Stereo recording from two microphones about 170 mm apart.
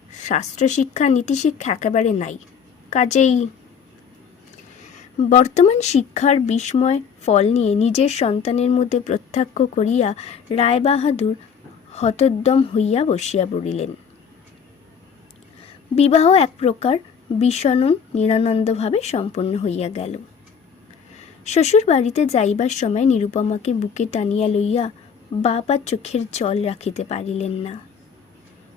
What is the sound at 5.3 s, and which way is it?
Speech, 40° left (ahead or behind).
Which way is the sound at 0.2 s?
45° left (ahead or behind).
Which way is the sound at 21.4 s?
40° left (ahead or behind).